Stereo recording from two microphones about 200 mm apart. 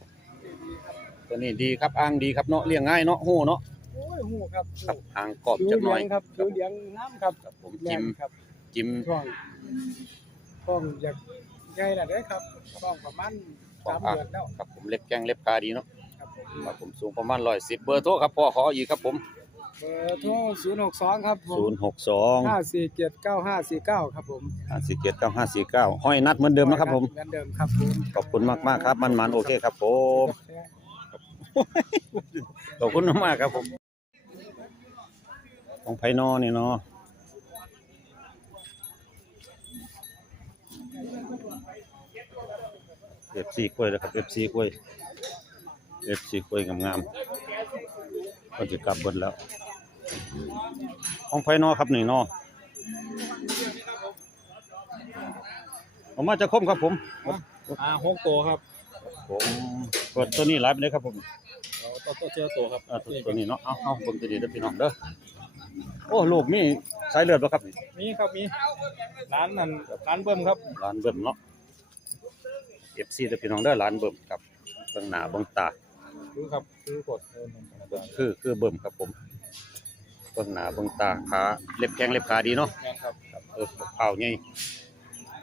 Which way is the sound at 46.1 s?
5° left (ahead or behind).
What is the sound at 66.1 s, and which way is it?
Speech, 25° left (ahead or behind).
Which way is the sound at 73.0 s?
10° left (ahead or behind).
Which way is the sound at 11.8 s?
55° left (ahead or behind).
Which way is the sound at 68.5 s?
60° left (ahead or behind).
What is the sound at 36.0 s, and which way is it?
Speech, 10° left (ahead or behind).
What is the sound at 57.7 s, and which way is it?
Speech, 55° right (ahead or behind).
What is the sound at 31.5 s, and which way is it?
Speech, 25° left (ahead or behind).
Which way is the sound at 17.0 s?
Centre (ahead or behind).